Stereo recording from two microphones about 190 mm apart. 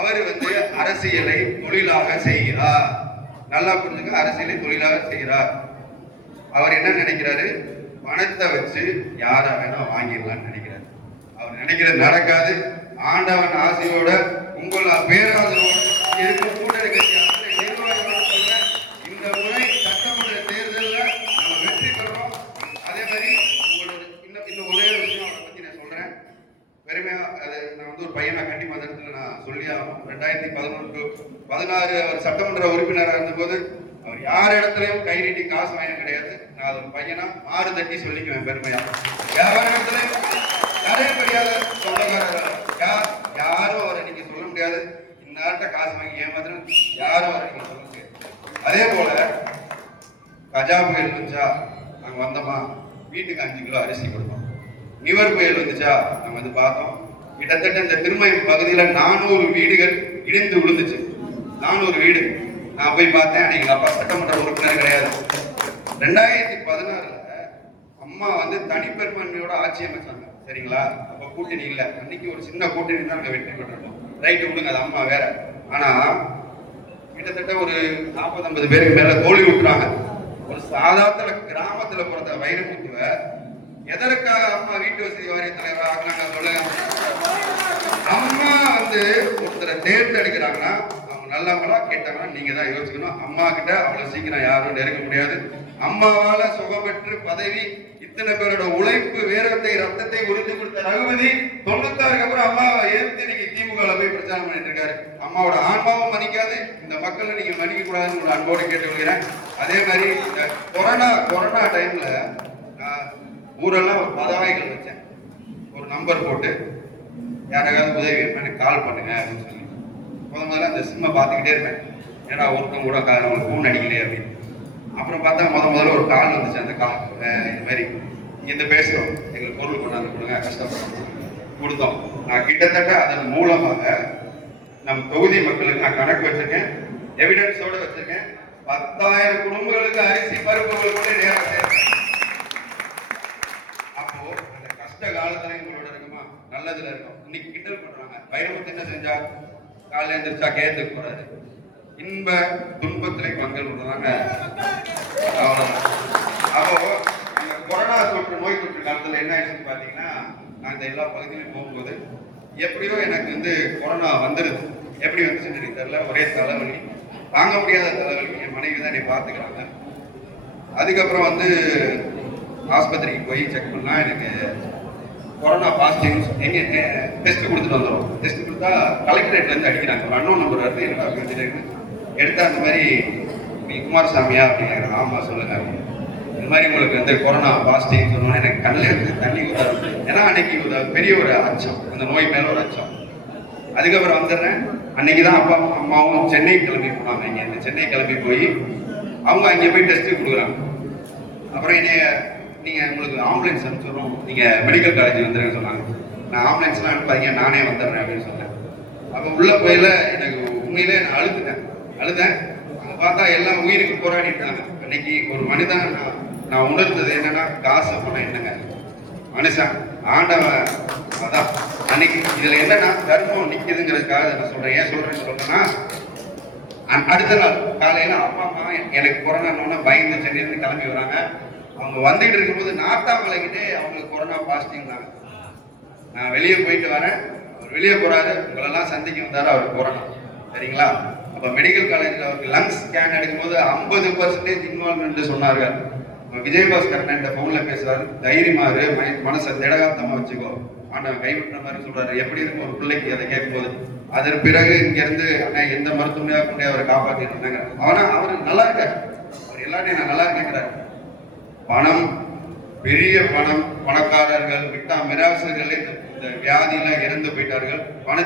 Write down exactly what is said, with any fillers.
அவர் வந்து அரசியலை தொழிலாக செய்கிறார். நல்லா புரிஞ்சுக்க, அரசியலை தொழிலாக செய்கிறார். அவர் என்ன நினைக்கிறாரு? பணத்தை வச்சு யார வேணா வாங்கிடலாம்னு நினைக்கிறாரு. அவர் நினைக்கிறது நடக்காது. ஆண்டவன் ஆசையோட உங்கள பேராதரவோட இருக்கும் கூட்டணி கட்சி அத்தனை நிர்வாகிகளோட சொல்றேன், இந்த முறை சட்டமன்ற தேர்தலில் நம்ம வெற்றி பெறோம். அதே மாதிரி உங்களோட இன்னும் இன்னும் ஒரே ஒரு விஷயம் அவரை பத்தி நான் சொல்றேன் பெருமையா. அது நான் வந்து ஒரு பையனா கண்டிப்பா அந்த இடத்துல நான் சொல்லி ஆகணும். ரெண்டாயிரத்தி பதினொன்று பதினாறு அவர் சட்டமன்ற உறுப்பினராக இருந்தபோது அவர் யார் இடத்துலையும் கை நீட்டி காசு வாங்க கிடையாது. நான் அது ஒரு பையனா மாறு தட்டி சொல்லிக்குவேன் பெருமையா. யார் இடத்துலையும் நிறைய தெரியாத சொந்தக்காரர் யார் யாரும் அவரை நீங்க சொல்ல முடியாது. இந்நாட்ட காசு வாங்கி ஏமாத்திரம் யாரும் அவரை நீங்க சொல்ல முடியாது. அதே போல கஜா புயல் வந்துச்சா நாங்க வந்தோமா, வீட்டுக்கு அஞ்சு கிலோ அரிசி கொடுத்தோம். நிவர் புயல் வந்துச்சா நம்ம வந்து பார்த்தோம். கிட்டத்தட்ட இந்த திருமயம் பகுதியில நானூறு வீடுகள் இடிந்து விழுந்துச்சு. நானூறு வீடு நான் போய் பார்த்தேன். எங்க அப்பா சட்டமன்ற உறுப்பினர் கிடையாது. ரெண்டாயிரத்தி பதினாறுல அம்மா வந்து தனிப்பெரும்பான்மையோட ஆட்சி அமைச்சாங்க, சரிங்களா? அப்ப கூட்டணி இல்லை. அன்னைக்கு ஒரு சின்ன கூட்டணி தான் நாங்க வெற்றி பெற்றோம். ரைட்டு விடுங்க, அது அம்மா வேற. ஆனா கிட்டத்தட்ட ஒரு நாற்பது ஐம்பது பேருக்கு மேல தோல்வி விட்டுறாங்க. ஒரு சாதாரண கிராமத்துல பிறந்த வைரமுத்துவ எதற்காக அம்மா வீட்டு வசதி வாரிய தலைவர் ஆகினாங்க சொல்லுங்க. அம்மா வந்து ஒருத்தரை தேர்ந்தெடுக்கிறாங்கன்னா அவங்க நல்லவங்களா கேட்டாங்கன்னா நீங்க தான் யோசிக்கணும். அம்மா கிட்ட அவ்வளவு சீக்கிரம் யாரும் நெருங்க முடியாது. அம்மாவால சுகம் பெற்று பதவி, இத்தனை பேரோட உழைப்பு, வேரத்தை, ரத்தத்தை உறிஞ்சு கொடுத்த ரகுபதி தொண்ணூத்தாறுக்கு அப்புறம் அம்மாவை எதிர்த்து இன்னைக்கு திமுக போய் பிரச்சாரம் பண்ணிட்டு இருக்காரு. அம்மாவோட ஆன்மாவும் மன்னிக்காது, இந்த மக்களை நீங்க மன்னிக்க கூடாதுன்னு ஒரு அன்போடு கேட்டுக்கொள்கிறேன். அதே மாதிரி இந்த கொரோனா கொரோனா டைம்ல ஊரெல்லாம் ஒரு பதாகைகள் வச்சேன். ஒரு நம்பர் போட்டு யாராவது உதவி வேணும்னு கால் பண்ணுங்க அப்படின்னு சொல்லி முத முதல்ல அந்த சிம்மை பார்த்துக்கிட்டே இருப்பேன். ஏன்னா ஒருத்தவங்க கூட காரணம் ஃபோன் அடிக்கலையே அப்படின்னு. அப்புறம் பார்த்தா முத முதல்ல ஒரு கால் வந்துச்சு. அந்த கால் இந்த மாதிரி இங்கேருந்து பேசுகிறோம், எங்களுக்கு பொருள் கொண்டாந்து கொடுங்க, கஷ்டப்படுறோம், கொடுத்தோம். நான் கிட்டத்தட்ட அதன் மூலமாக நம் தொகுதி மக்களுக்கு நான் கணக்கு வச்சிருக்கேன், எவிடன்ஸோட வச்சிருக்கேன். பத்தாயிரம் குடும்பங்களுக்கு அரிசி பருப்புகள் கூட நேரம் சேர்த்தேன். அப்போ அந்த கஷ்ட காலத்துல எங்களோட இருக்குமா, நல்லதுல இருக்கும். இன்னைக்கு கிண்டல் பண்றாங்க, வைரமுத்து என்ன செஞ்சா, காலையில் எழுந்திரிச்சா கேத்துக்கு போறாரு, இன்ப துன்பத்திலே பங்கல் விடுறாங்க. அப்போ அந்த கொரோனா தொற்று நோய் தொற்று காலத்துல என்ன ஆயிடுச்சுன்னு பாத்தீங்கன்னா, நான் இந்த எல்லா பகுதியிலும் போகும்போது எப்படியோ எனக்கு வந்து கொரோனா வந்துருது. எப்படி வந்துச்சுன்னு எனக்கு தெரியல. ஒரே தலைவலி, தாங்க முடியாத தலைவலி. என் மனைவி தான் என்னை பார்த்துக்கிறாங்க. அதுக்கப்புறம் வந்து ஆஸ்பத்திரிக்கு போய் செக் பண்ணா எனக்கு கொரோனா பாசிட்டிவ். எங்க டெஸ்ட் கொடுத்துட்டு வந்துடும். டெஸ்ட் கொடுத்தா கலெக்டரேட்ல இருந்து அடிக்கிறாங்க. ஒரு அன்னோன் நம்பர் வருது. எனக்கு எடுத்தா அந்த மாதிரி நீ குமாரசாமியா அப்படிங்கிற. ஆமா சொல்லுங்க. இந்த மாதிரி உங்களுக்கு வந்து கொரோனா பாசிட்டிவ் சொன்னோன்னா எனக்கு கண்ணில் இருந்து தண்ணி ஊதாது. ஏன்னா அன்னைக்கு பெரிய ஒரு அச்சம், அந்த நோய் மேல ஒரு அச்சம். அதுக்கப்புறம் வந்துடுறேன். அன்னைக்குதான் அப்பா அம்மாவும் சென்னை கிளம்பி போனாங்க. இங்க இந்த சென்னை கிளம்பி போய் அவங்க அங்கே போய் டெஸ்ட் கொடுக்குறாங்க. அப்புறம் என்னைய நீங்க உங்களுக்கு ஆம்புலன்ஸ் அனுப்பிச்சுடுறோம், நீங்க மெடிக்கல் காலேஜ் வந்துருன்னு சொன்னாங்க. நான் ஆம்புலன்ஸ்லாம் அனுப்பாதீங்க, நானே வந்துடுறேன் அப்படின்னு சொன்னேன். அப்போ உள்ள போயில எனக்கு உண்மையிலே நான் அழுதுட்டேன் அழுதேன் அங்கே பார்த்தா எல்லாம் உயிருக்கு போராடிட்டாங்க. அன்னைக்கு ஒரு மனிதன் நான் நான் உணர்ந்தது என்னன்னா, காசு பணம் என்னங்க, மனுஷன் ஆண்டவன். அதான் அன்னைக்கு இதுல என்னன்னா தர்மம் நிக்குதுங்கிறதுக்காக நான் சொல்றேன். ஏன் சொல்றேன்னு சொல்றேன்னா, அடுத்த நாள் காலையில அப்பா அம்மா எனக்கு கொரோனா பயந்து சென்னையிலிருந்து கிளம்பி வராங்க. அவங்க வந்துட்டு இருக்கும்போது நாத்தாமலைக்கிட்டே அவங்களுக்கு கொரோனா பாசிட்டிவ்னாங்க. நான் வெளியே போயிட்டு வரேன், அவர் வெளியே போறாரு, உங்களெல்லாம் சந்திக்க வந்தாரு, அவர் கொரோனா, சரிங்களா? அப்ப மெடிக்கல் காலேஜ்ல அவருக்கு லங்ஸ் ஸ்கேன் எடுக்கும்போது ஐம்பது பர்சன்டேஜ் இன்வால்வ்மெண்ட் சொன்னாங்க. விஜயபாஸ்கர் போன்ல பேசுறாரு, தைரியமாறு, மனசை திடகாத்தமா வச்சுக்கோ, ஆண்டவன் கைவிட்டுற மாதிரி சொல்றாரு. எப்படி இருக்கும் ஒரு பிள்ளைக்கு அதை கேட்கும் போது. அதற்கு பிறகு இங்க இருந்து அண்ணா எந்த மருத்துவமையா கொண்டே அவரை காப்பாற்றிட்டு இருந்தாங்க. ஆனா அவரு நல்லா இருக்காரு, அவர் எல்லாத்தையும் நான் நல்லா கேட்கிறாரு. பணம், பெரிய பணம், பணக்காரர்கள் விட்டா மிராசுகளே இந்த வியாதியில இறந்து போயிட்டார்கள். பண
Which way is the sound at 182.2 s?
55° right (ahead or behind).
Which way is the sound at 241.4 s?
60° right (ahead or behind).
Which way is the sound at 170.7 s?
60° right (ahead or behind).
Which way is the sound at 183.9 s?
55° right (ahead or behind).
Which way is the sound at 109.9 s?
60° right (ahead or behind).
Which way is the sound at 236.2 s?
55° right (ahead or behind).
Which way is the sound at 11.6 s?
55° right (ahead or behind).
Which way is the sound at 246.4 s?
55° right (ahead or behind).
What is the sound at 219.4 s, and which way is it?
A man's voice, 60° right (ahead or behind).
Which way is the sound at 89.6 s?
60° right (ahead or behind).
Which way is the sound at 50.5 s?
55° right (ahead or behind).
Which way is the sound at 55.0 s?
55° right (ahead or behind).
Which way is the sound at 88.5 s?
60° right (ahead or behind).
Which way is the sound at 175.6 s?
55° right (ahead or behind).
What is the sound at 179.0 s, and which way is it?
A man's voice, 55° right (ahead or behind).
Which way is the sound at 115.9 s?
60° right (ahead or behind).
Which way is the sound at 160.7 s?
55° right (ahead or behind).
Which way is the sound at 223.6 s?
60° right (ahead or behind).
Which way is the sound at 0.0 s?
60° right (ahead or behind).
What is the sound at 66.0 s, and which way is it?
A man's voice, 55° right (ahead or behind).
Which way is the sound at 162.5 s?
55° right (ahead or behind).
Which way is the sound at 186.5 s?
55° right (ahead or behind).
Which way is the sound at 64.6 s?
60° right (ahead or behind).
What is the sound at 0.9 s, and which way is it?
A man's voice, 60° right (ahead or behind).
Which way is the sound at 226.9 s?
55° right (ahead or behind).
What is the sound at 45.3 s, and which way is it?
A man's voice, 55° right (ahead or behind).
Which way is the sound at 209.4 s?
60° right (ahead or behind).